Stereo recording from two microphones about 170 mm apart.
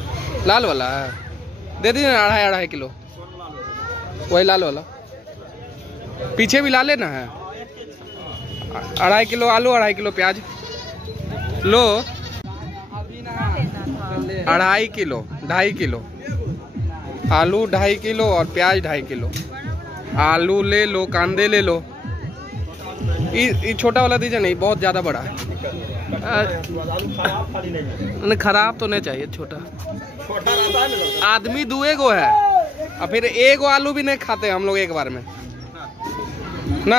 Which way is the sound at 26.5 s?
55° right (ahead or behind).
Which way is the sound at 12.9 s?
55° right (ahead or behind).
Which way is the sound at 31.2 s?
5° right (ahead or behind).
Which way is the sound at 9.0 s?
10° right (ahead or behind).